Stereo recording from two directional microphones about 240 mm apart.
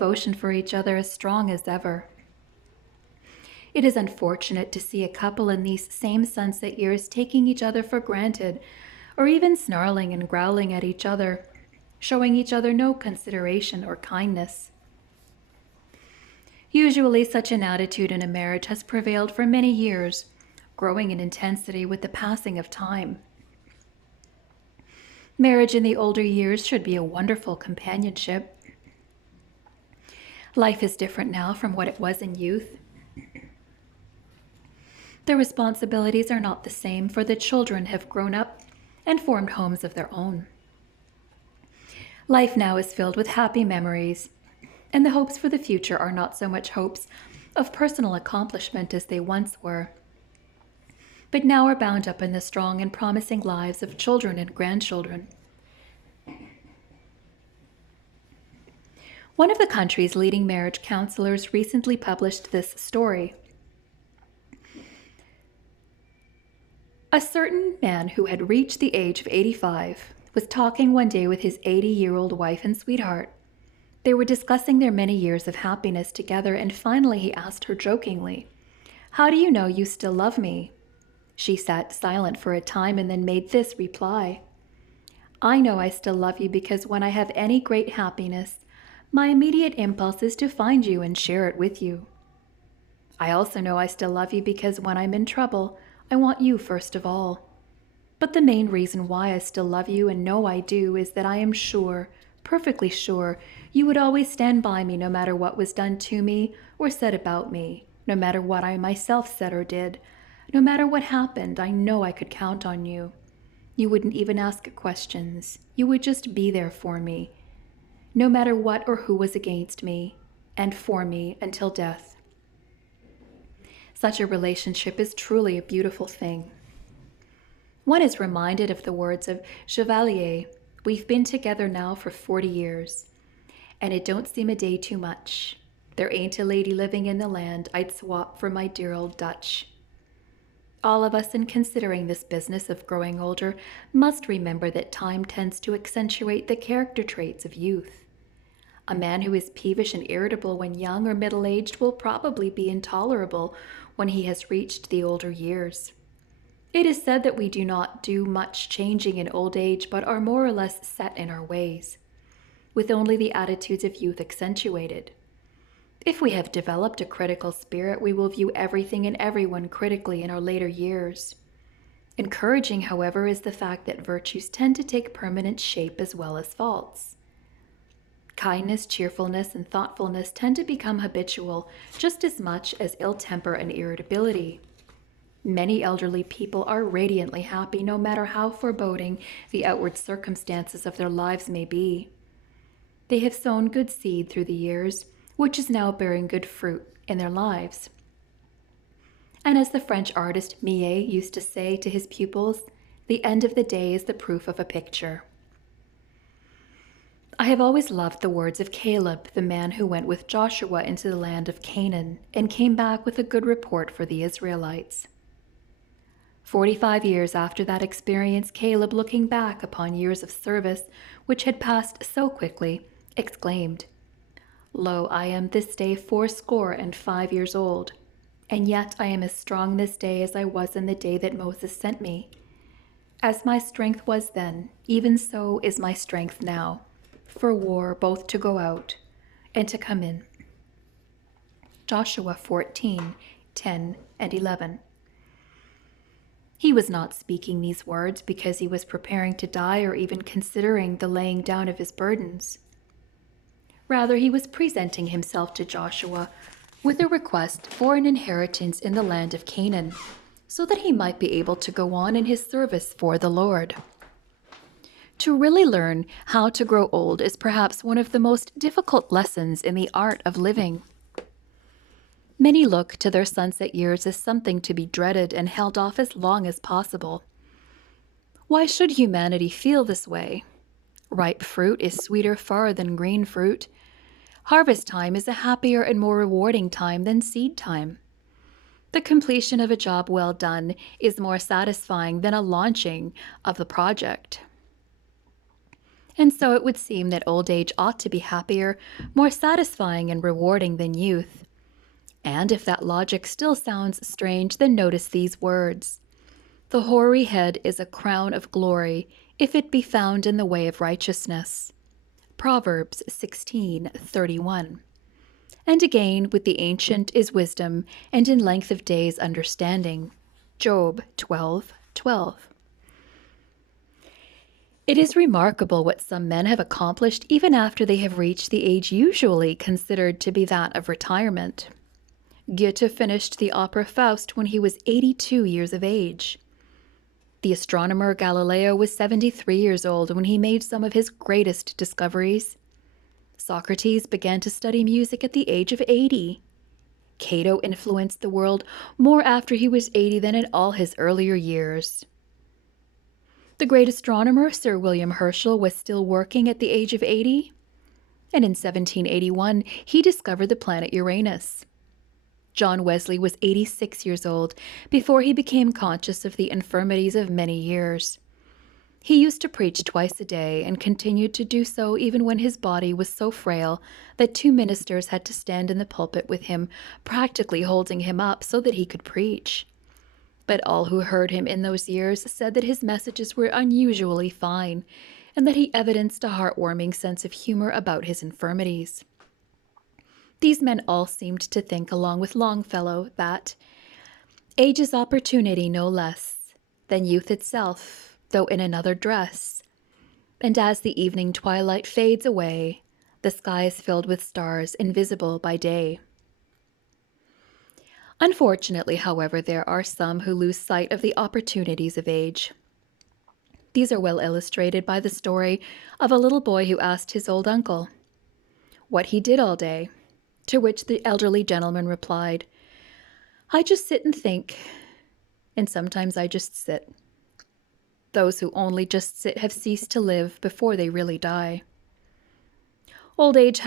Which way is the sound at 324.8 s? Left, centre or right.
Right.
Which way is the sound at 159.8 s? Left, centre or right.
Right.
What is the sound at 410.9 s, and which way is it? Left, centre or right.
Speech, right.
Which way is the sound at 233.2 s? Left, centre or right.
Right.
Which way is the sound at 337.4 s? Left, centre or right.
Right.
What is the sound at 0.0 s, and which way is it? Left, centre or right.
A woman's voice, right.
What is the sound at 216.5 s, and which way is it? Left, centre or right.
A woman's voice, right.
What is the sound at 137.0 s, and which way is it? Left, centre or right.
A woman's voice, right.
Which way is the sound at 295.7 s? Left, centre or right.
Right.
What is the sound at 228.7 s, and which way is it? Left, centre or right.
A woman's voice, right.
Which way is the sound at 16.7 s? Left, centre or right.
Right.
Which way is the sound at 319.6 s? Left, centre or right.
Right.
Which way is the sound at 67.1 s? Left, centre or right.
Right.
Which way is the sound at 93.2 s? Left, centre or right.
Right.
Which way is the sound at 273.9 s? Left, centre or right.
Right.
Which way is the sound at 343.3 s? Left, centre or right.
Right.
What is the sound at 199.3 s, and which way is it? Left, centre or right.
A woman's voice, right.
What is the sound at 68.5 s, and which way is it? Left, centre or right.
A woman's voice, right.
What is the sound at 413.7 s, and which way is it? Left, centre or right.
A woman's voice, right.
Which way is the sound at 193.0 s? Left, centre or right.
Right.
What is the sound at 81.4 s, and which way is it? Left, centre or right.
A woman's voice, right.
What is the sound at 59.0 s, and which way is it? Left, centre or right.
A woman's voice, right.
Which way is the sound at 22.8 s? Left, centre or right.
Right.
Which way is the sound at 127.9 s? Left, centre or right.
Right.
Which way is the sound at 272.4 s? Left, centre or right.
Right.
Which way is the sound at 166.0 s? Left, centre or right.
Right.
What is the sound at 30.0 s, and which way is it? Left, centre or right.
A woman's voice, right.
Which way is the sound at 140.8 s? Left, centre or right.
Right.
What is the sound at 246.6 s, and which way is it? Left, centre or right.
Speech, right.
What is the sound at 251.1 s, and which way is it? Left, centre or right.
Speech, right.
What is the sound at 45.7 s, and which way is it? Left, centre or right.
A woman's voice, right.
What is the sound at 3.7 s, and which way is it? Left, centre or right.
A woman's voice, right.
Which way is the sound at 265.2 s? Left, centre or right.
Right.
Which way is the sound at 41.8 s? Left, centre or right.
Right.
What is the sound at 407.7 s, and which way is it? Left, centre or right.
Speech, right.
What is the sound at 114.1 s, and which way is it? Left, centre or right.
A woman's voice, right.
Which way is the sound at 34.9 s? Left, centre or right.
Right.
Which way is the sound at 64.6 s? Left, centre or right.
Right.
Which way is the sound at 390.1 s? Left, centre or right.
Right.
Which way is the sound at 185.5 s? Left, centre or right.
Right.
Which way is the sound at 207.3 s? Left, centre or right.
Right.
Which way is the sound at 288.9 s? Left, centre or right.
Right.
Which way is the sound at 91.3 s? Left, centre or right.
Right.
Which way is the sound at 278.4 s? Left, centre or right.
Right.